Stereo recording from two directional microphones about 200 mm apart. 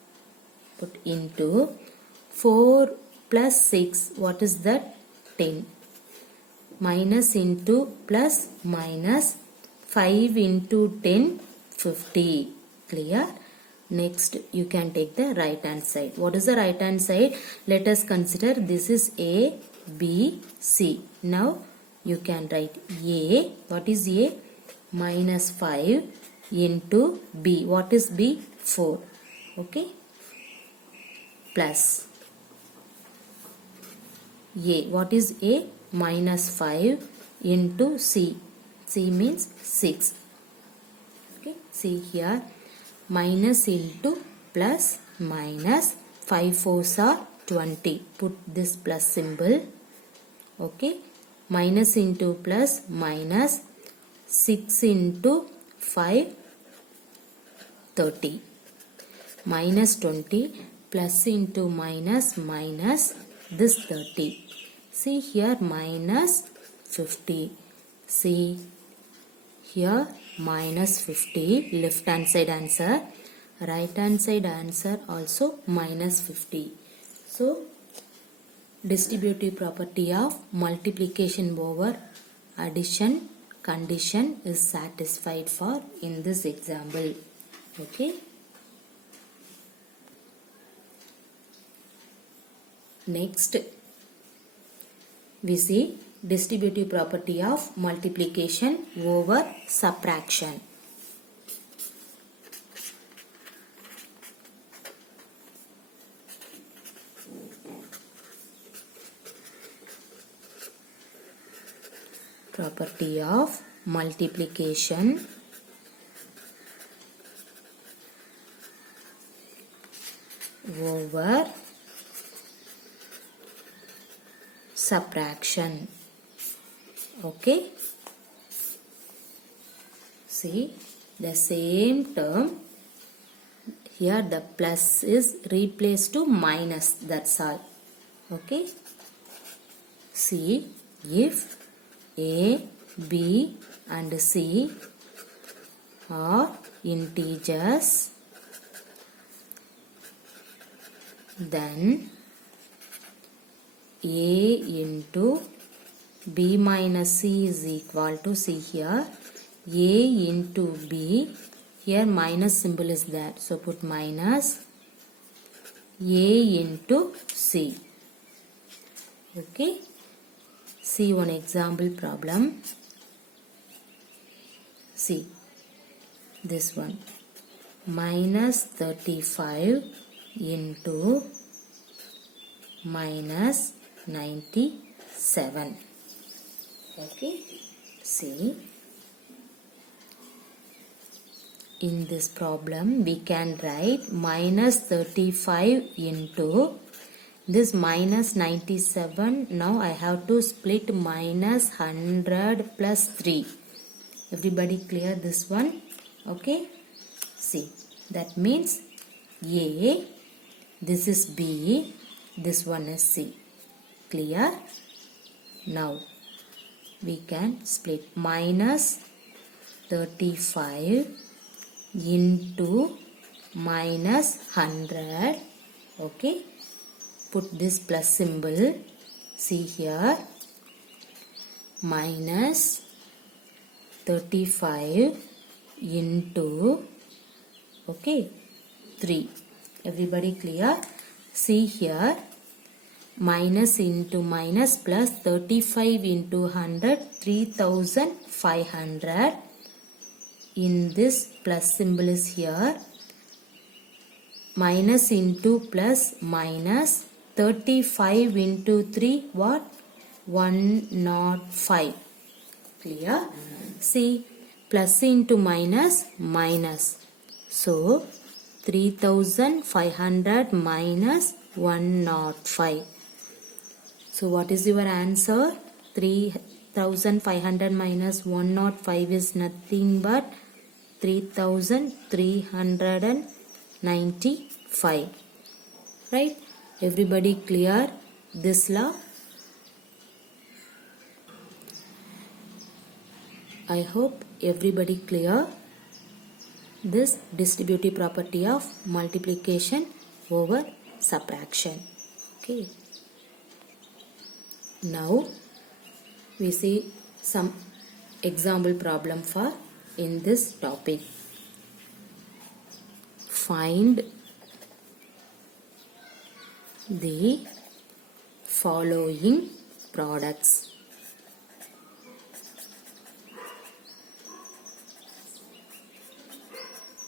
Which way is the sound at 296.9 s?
50° right (ahead or behind).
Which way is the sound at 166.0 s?
55° right (ahead or behind).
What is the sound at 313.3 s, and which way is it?
Speech, 55° right (ahead or behind).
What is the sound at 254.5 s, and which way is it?
A woman's voice, 50° right (ahead or behind).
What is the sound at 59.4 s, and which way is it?
A woman's voice, 55° right (ahead or behind).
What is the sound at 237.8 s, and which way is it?
Speech, 50° right (ahead or behind).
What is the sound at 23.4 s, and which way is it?
A woman's voice, 55° right (ahead or behind).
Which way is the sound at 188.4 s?
50° right (ahead or behind).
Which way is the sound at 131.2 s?
50° right (ahead or behind).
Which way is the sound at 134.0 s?
55° right (ahead or behind).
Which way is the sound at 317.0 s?
55° right (ahead or behind).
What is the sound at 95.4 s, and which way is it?
A woman's voice, 45° right (ahead or behind).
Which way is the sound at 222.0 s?
50° right (ahead or behind).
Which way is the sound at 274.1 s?
50° right (ahead or behind).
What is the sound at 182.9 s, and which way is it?
A woman's voice, 55° right (ahead or behind).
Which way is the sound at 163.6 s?
55° right (ahead or behind).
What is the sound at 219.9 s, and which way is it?
A woman's voice, 50° right (ahead or behind).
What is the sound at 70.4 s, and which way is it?
A woman's voice, 55° right (ahead or behind).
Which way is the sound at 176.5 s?
55° right (ahead or behind).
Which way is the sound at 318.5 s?
50° right (ahead or behind).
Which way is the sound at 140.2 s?
50° right (ahead or behind).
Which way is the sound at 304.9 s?
50° right (ahead or behind).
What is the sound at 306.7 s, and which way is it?
A woman's voice, 45° right (ahead or behind).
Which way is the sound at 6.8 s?
55° right (ahead or behind).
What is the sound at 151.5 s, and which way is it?
Speech, 55° right (ahead or behind).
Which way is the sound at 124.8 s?
55° right (ahead or behind).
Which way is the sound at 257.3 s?
50° right (ahead or behind).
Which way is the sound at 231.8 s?
50° right (ahead or behind).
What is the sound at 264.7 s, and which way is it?
A woman's voice, 55° right (ahead or behind).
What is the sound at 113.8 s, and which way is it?
Speech, 55° right (ahead or behind).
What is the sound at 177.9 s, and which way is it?
A woman's voice, 55° right (ahead or behind).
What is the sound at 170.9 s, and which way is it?
Speech, 55° right (ahead or behind).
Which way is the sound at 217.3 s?
50° right (ahead or behind).